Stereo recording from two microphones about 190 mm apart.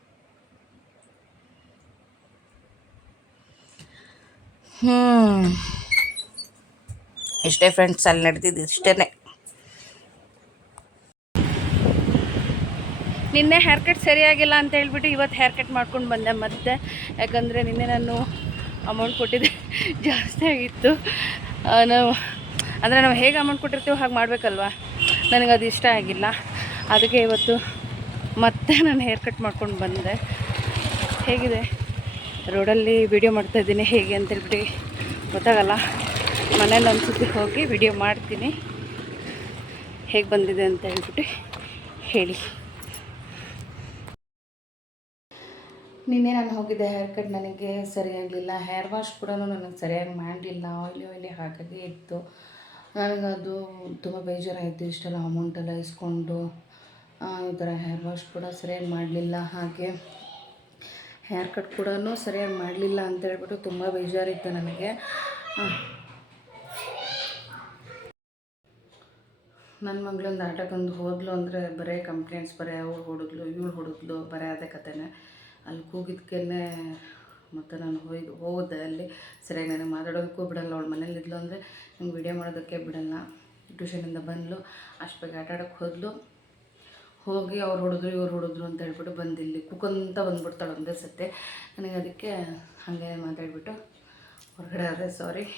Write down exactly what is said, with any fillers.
ಹ್ಞೂ ಇಷ್ಟೇ ಫ್ರೆಂಡ್ಸ್, ಅಲ್ಲಿ ನಡೆದಿದ್ದು ಇಷ್ಟೇ. ನಿನ್ನೆ ಹೇರ್ ಕಟ್ ಸರಿಯಾಗಿಲ್ಲ ಅಂತ ಹೇಳ್ಬಿಟ್ಟು ಇವತ್ತು ಹೇರ್ ಕಟ್ ಮಾಡ್ಕೊಂಡು ಬಂದೆ ಮತ್ತೆ. ಯಾಕಂದರೆ ನಿನ್ನೆ ನಾನು ಅಮೌಂಟ್ ಕೊಟ್ಟಿದ್ದೆ ಜಾಸ್ತಿ ಆಗಿತ್ತು. ನಾವು ಅಂದರೆ ನಾವು ಹೇಗೆ ಅಮೌಂಟ್ ಕೊಟ್ಟಿರ್ತೀವೋ ಹಾಗೆ ಮಾಡಬೇಕಲ್ವ, ನನಗೆ ಅದು ಇಷ್ಟ ಆಗಿಲ್ಲ. ಅದಕ್ಕೆ ಇವತ್ತು ಮತ್ತೆ ನಾನು ಹೇರ್ ಕಟ್ ಮಾಡ್ಕೊಂಡು ಬಂದೆ. ಹೇಗಿದೆ ರೋಡಲ್ಲಿ ವಿಡಿಯೋ ಮಾಡ್ತಾಯಿದ್ದೀನಿ ಹೇಗೆ ಅಂತೇಳ್ಬಿಟ್ಟು ಗೊತ್ತಾಗಲ್ಲ. ಮನೇಲಿ ಅನ್ಸುತ್ತೆ ಹೋಗಿ ವಿಡಿಯೋ ಮಾಡ್ತೀನಿ ಹೇಗೆ ಬಂದಿದೆ ಅಂತ ಹೇಳ್ಬಿಟ್ಟು ಹೇಳಿ. ನಿನ್ನೆ ನಾನು ಹೋಗಿದ್ದೆ ಹೇರ್ ಕಟ್, ನನಗೆ ಸರಿಯಾಗಲಿಲ್ಲ. ಹೇರ್ ವಾಶ್ ಕೂಡ ನನಗೆ ಸರಿಯಾಗಿ ಮಾಡಲಿಲ್ಲ, ಆಯ್ಲಿ ಆಯ್ಲಿ ಹಾಗಾಗಿ ಇತ್ತು. ನನಗದು ತುಂಬ ಬೇಜಾರಾಯಿತು. ಇಷ್ಟೆಲ್ಲ ಅಮೌಂಟೆಲ್ಲ ಇಸ್ಕೊಂಡು ಈ ಥರ ಹೇರ್ ವಾಶ್ ಕೂಡ ಸರಿಯಾಗಿ ಮಾಡಲಿಲ್ಲ, ಹಾಗೆ ಹೇರ್ ಕಟ್ ಕೂಡ ಸರಿಯಾಗಿ ಮಾಡಲಿಲ್ಲ ಅಂತ ಹೇಳ್ಬಿಟ್ಟು ತುಂಬ ಬೇಜಾರಿತ್ತು ನನಗೆ. ನನ್ನ ಮಗಳೊಂದು ಆಟಕ್ಕೊಂದು ಹೋದ್ಲು ಅಂದರೆ ಬರೀ ಕಂಪ್ಲೇಂಟ್ಸ್, ಬರೀ ಅವ್ಳು ಹೊಡೆದ್ಲು ಇವಳು ಹೊಡೆದ್ಲು, ಬರೀ ಅದೇ ಕತೆನೇ. ಅಲ್ಲಿ ಕೂಗಿದ್ಕೇ ಮತ್ತು ನಾನು ಹೋಗಿ ಹೋದೆ ಅಲ್ಲಿ. ಸರಿಯಾಗಿ ನನಗೆ ಮಾತಾಡೋದಕ್ಕೂ ಬಿಡಲ್ಲ. ಅವಳು ಮನೇಲಿದ್ಲು ಅಂದರೆ ನಂಗೆ ವಿಡಿಯೋ ಮಾಡೋದಕ್ಕೆ ಬಿಡಲ್ಲ. ಟ್ಯೂಷನಿಂದ ಬಂದಳು, ಅಷ್ಟು ಬೇಗ ಆಟ ಆಡೋಕ್ಕೆ ಹೋದ್ಲು. ಹೋಗಿ ಅವ್ರು ಹೊಡೆದ್ರು ಇವ್ರು ಹೊಡೆದ್ರು ಅಂತ ಹೇಳ್ಬಿಟ್ಟು ಬಂದಿಲ್ಲಿ ಕುಕ್ಕಂತ ಬಂದುಬಿಡ್ತಾಳೆ ಒಂದೇ ಸತ್ತೆ. ನನಗೆ ಅದಕ್ಕೆ ಹಾಗೆ ಮಾತಾಡಿಬಿಟ್ಟು ಹೊರಗಡೆ ಆದರೆ ಸಾರಿ.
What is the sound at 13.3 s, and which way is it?
Speech, 5° left (ahead or behind).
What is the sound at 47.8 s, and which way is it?
Speech, 15° left (ahead or behind).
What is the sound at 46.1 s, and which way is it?
Speech, 15° left (ahead or behind).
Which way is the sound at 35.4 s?
5° left (ahead or behind).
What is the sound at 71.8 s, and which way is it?
Speech, 10° left (ahead or behind).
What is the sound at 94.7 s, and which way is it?
Speech, 10° left (ahead or behind).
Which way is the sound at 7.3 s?
5° left (ahead or behind).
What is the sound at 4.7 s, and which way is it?
Speech, centre (ahead or behind).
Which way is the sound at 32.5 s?
5° left (ahead or behind).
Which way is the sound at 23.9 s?
5° left (ahead or behind).